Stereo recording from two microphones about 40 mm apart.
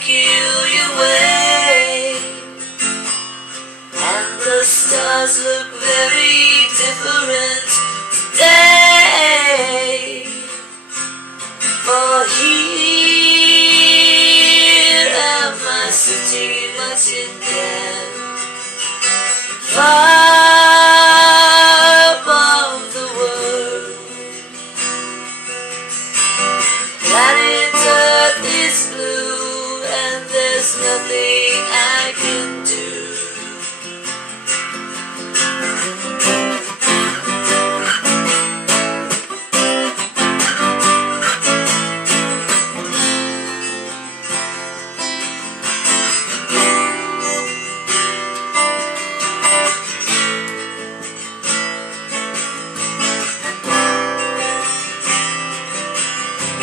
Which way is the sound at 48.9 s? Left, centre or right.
Left.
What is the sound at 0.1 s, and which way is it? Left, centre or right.
Music, left.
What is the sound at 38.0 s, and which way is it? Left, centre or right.
Music, left.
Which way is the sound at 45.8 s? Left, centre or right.
Left.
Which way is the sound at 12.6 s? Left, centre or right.
Centre.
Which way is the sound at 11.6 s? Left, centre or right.
Left.